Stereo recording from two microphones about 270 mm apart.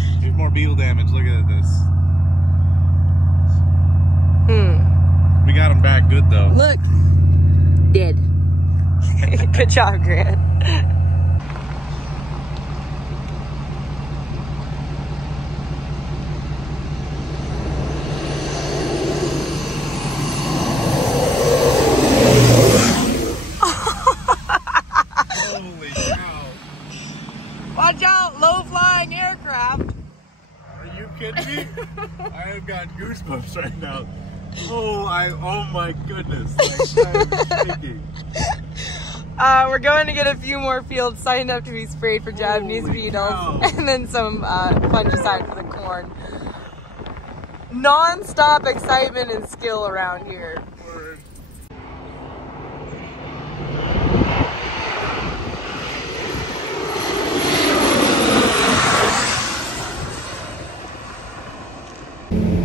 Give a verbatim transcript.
There's more beetle damage. Look at this. Hmm. We got them back good though. Look. Dead. Good job, Grant. Holy cow. Watch out, low-flying aircraft. Are you kidding me? I have got goosebumps right now. Oh, I, oh my goodness. Like, I'm shaking. Uh, we're going to get a few more fields signed up to be sprayed for Japanese Holy beetles cow. And then some uh, fungicide for the corn. Non-stop excitement and skill around here. Word.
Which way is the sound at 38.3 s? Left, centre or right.
Centre.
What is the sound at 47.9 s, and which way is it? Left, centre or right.
Speech, centre.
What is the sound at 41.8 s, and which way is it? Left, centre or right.
Speech, centre.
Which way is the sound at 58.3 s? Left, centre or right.
Centre.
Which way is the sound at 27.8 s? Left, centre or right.
Left.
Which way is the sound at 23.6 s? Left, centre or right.
Centre.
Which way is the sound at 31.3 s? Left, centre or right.
Centre.